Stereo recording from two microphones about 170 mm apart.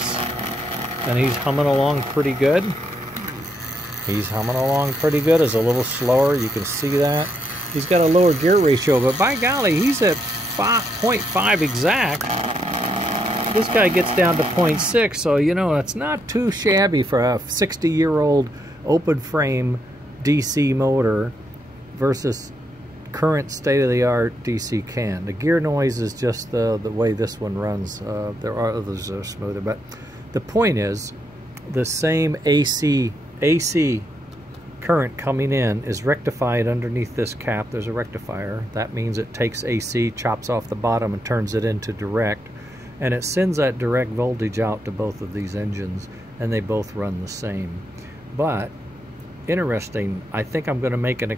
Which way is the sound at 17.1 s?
20° right (ahead or behind).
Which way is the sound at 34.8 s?
15° right (ahead or behind).